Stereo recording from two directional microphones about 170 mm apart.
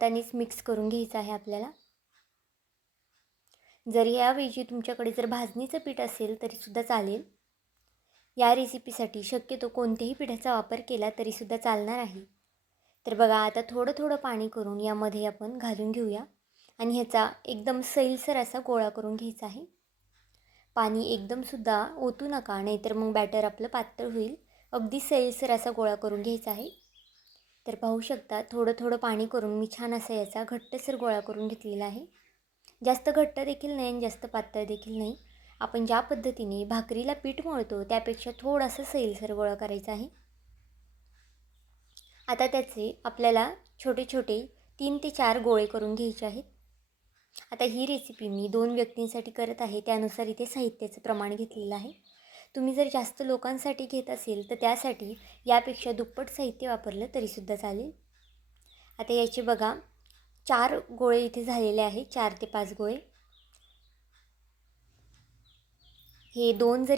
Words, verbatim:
हातानेच मिक्स करून घ्यायचं आहे आपल्याला. जर याऐवजी तुमच्याकडे जर भाजणीचं पीठ असेल तरीसुद्धा चालेल. या रेसिपीसाठी शक्यतो कोणत्याही पिठाचा वापर केला तरीसुद्धा चालणार आहे. तर बघा आता थोडं थोडं पाणी करून यामध्ये आपण घालून घेऊया आणि ह्याचा एकदम सैलसर असा गोळा करून घ्यायचा आहे. पाणी एकदमसुद्धा ओतू नका, नाहीतर मग बॅटर आपलं पातळ होईल. अगदी सैलसर असा गोळा करून घ्यायचा आहे. तर पाहू शकता थोडं थोडं पाणी करून मी छान असा याचा घट्टसर गोळा करून घेतलेला आहे. जास्त घट्ट देखील नाही आणि जास्त पातळ देखील नाही. आपण ज्या पद्धतीने भाकरीला पीठ मळतो त्यापेक्षा थोडासा सैलसर गोळा करायचा आहे. आता त्याचे आपल्याला छोटे छोटे तीन ते चार गोळे करून घ्यायचे आहेत. आता ही रेसिपी मी दोन व्यक्तींसाठी करत आहे, त्यानुसार इथे साहित्याचं प्रमाण घेतलेलं आहे. तुम्ही जर जास्त लोकांसाठी घेत असेल तर त्यासाठी यापेक्षा दुप्पट साहित्य वापरलं तरीसुद्धा चालेल. आता याचे बघा चार गोळे इथे झालेले आहेत, चार ते पाच गोळे. हे दोन जर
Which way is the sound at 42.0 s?
15° right (ahead or behind).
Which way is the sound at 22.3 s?
15° right (ahead or behind).